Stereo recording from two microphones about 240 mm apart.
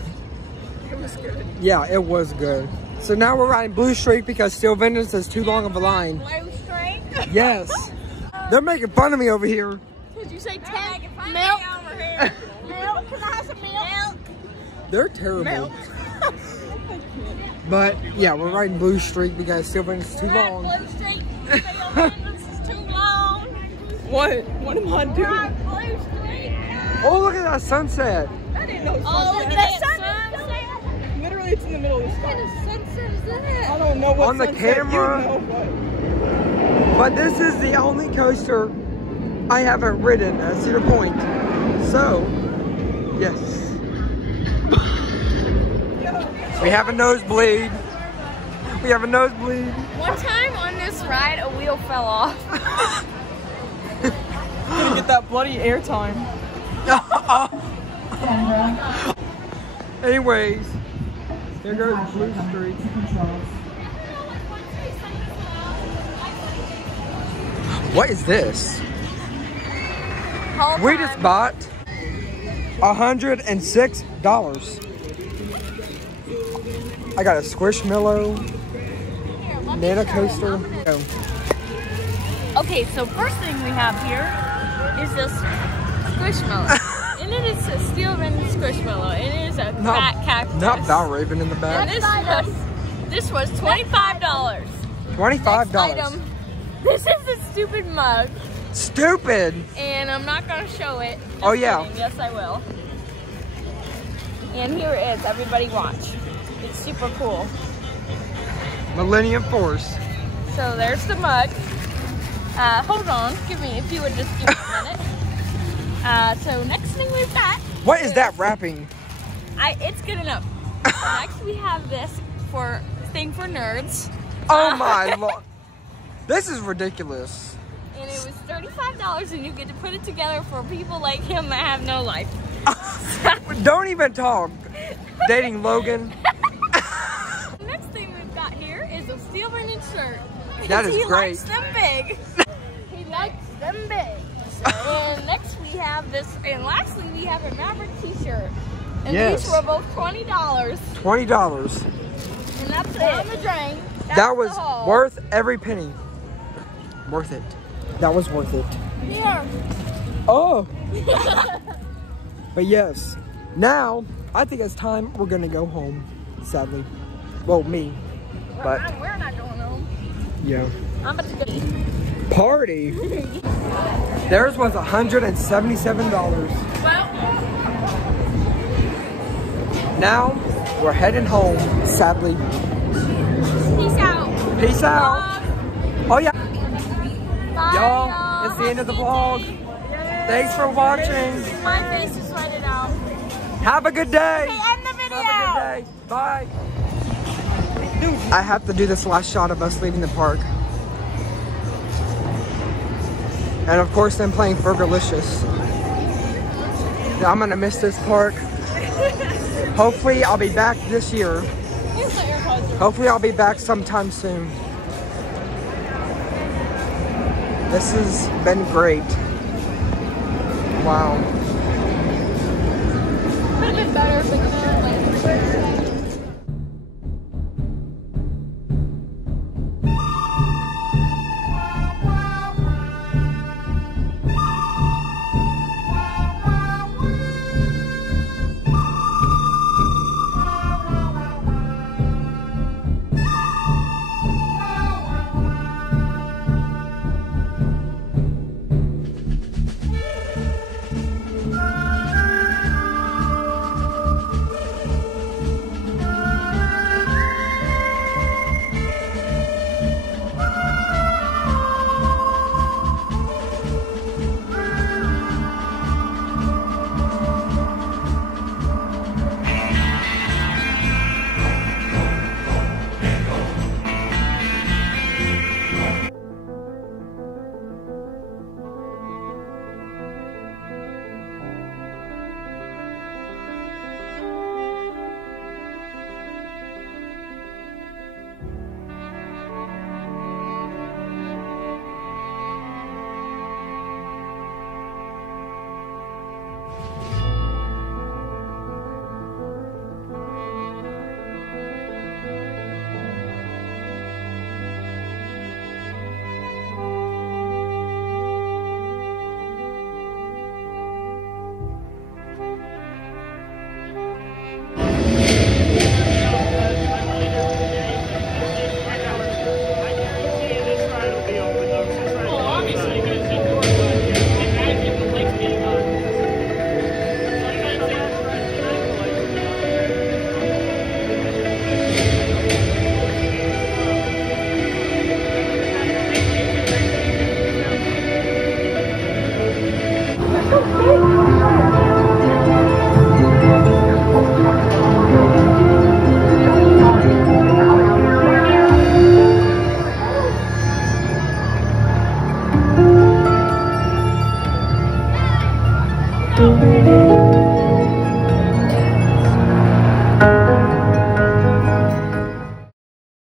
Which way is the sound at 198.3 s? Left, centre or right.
Centre.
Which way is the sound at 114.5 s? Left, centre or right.
Centre.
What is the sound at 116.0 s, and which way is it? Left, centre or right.
Speech, centre.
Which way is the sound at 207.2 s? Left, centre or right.
Centre.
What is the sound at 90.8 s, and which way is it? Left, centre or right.
Speech, centre.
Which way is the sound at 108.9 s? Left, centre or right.
Centre.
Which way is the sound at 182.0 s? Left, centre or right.
Centre.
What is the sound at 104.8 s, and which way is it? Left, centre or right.
Speech, centre.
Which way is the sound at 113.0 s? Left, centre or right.
Centre.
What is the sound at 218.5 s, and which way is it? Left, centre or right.
Speech, centre.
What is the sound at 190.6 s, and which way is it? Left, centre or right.
Speech, centre.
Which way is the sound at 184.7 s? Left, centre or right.
Centre.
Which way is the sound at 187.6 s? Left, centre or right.
Centre.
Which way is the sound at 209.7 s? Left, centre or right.
Centre.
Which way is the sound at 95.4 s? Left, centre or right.
Centre.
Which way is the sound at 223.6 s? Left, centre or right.
Centre.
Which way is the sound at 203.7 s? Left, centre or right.
Centre.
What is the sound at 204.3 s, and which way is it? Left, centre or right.
Speech, centre.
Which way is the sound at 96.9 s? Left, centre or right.
Centre.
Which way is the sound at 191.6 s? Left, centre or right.
Centre.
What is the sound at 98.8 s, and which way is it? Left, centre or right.
Speech, centre.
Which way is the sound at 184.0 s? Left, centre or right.
Centre.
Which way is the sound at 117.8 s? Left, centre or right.
Centre.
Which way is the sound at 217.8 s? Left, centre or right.
Left.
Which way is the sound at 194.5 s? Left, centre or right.
Centre.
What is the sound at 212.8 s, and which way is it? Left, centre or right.
Speech, centre.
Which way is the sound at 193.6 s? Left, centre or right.
Centre.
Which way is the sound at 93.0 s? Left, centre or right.
Centre.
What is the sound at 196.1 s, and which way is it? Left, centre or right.
Speech, centre.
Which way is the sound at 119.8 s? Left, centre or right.
Centre.